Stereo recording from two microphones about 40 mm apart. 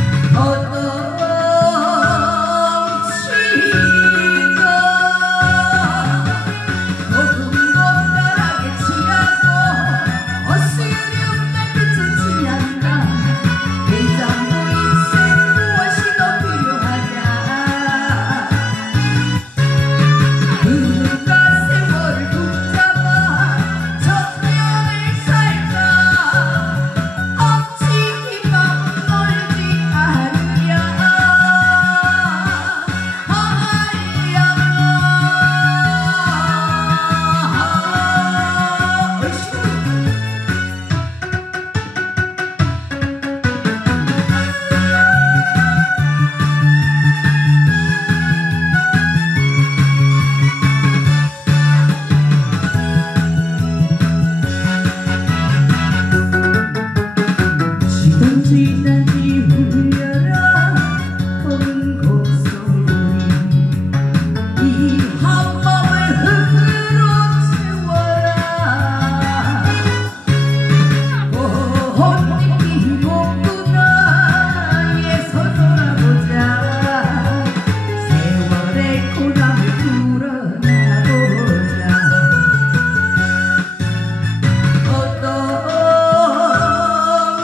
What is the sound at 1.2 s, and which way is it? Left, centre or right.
Music, left.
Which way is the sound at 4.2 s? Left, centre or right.
Centre.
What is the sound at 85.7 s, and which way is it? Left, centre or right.
Music, left.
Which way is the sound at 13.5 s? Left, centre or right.
Left.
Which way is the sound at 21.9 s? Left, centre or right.
Left.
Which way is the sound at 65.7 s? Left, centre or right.
Left.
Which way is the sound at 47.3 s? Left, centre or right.
Left.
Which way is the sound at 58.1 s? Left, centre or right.
Left.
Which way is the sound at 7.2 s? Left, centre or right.
Left.